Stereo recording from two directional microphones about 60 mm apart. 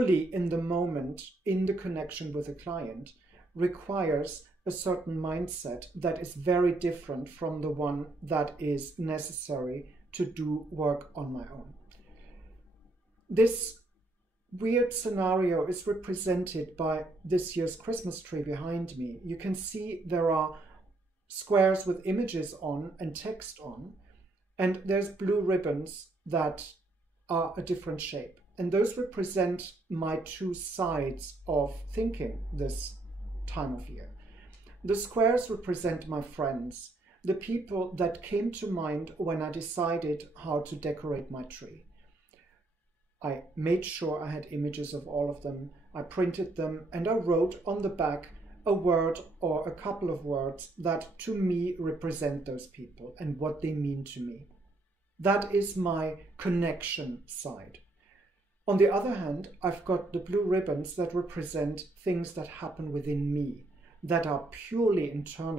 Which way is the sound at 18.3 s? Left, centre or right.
Right.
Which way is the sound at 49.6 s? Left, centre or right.
Right.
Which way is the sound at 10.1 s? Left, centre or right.
Right.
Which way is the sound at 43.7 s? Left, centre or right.
Right.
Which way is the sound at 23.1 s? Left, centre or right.
Right.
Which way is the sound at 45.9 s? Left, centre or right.
Right.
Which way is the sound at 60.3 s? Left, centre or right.
Right.